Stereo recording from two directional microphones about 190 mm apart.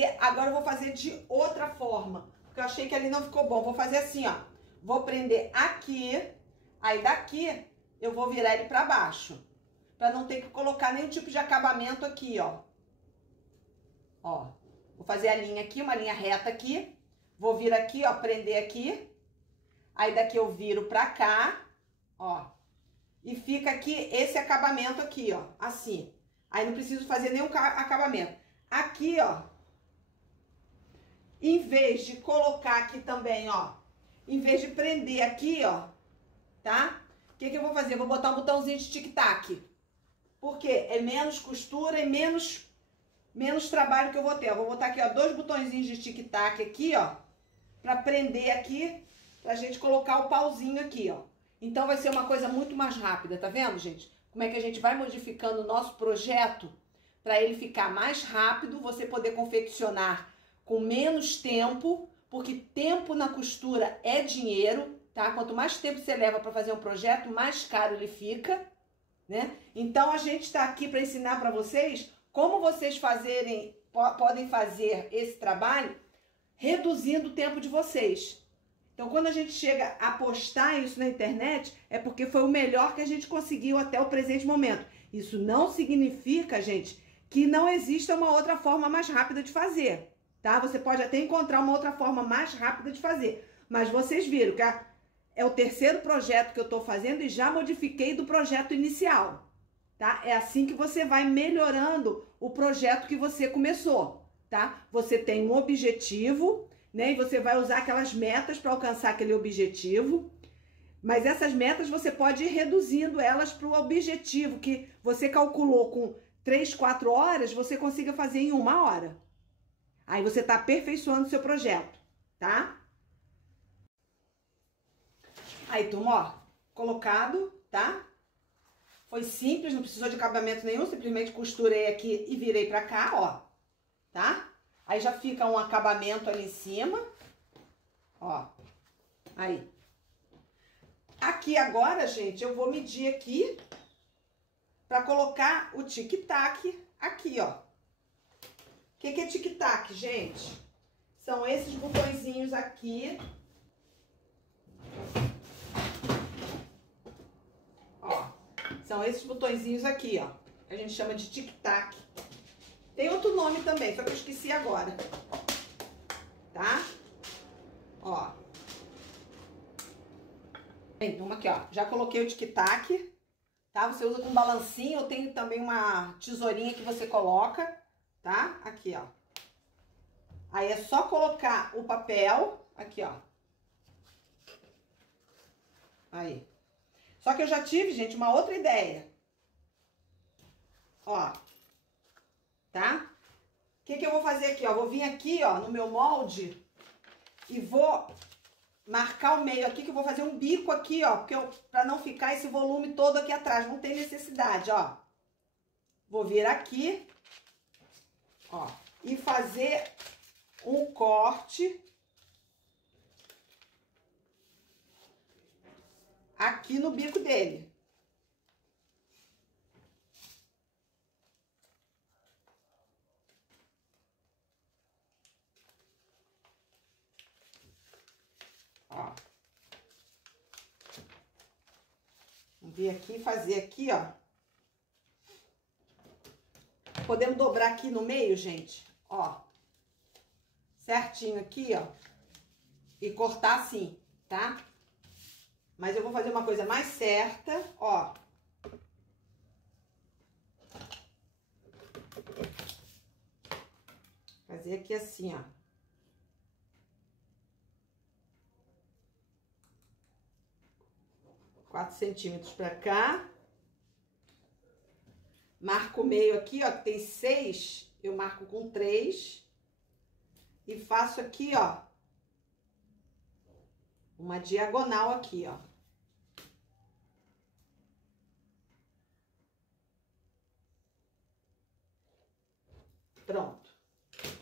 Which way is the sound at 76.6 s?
40° right (ahead or behind).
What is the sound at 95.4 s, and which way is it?
Speech, 50° right (ahead or behind).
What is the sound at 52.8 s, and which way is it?
Speech, 30° right (ahead or behind).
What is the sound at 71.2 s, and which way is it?
A woman's voice, 35° right (ahead or behind).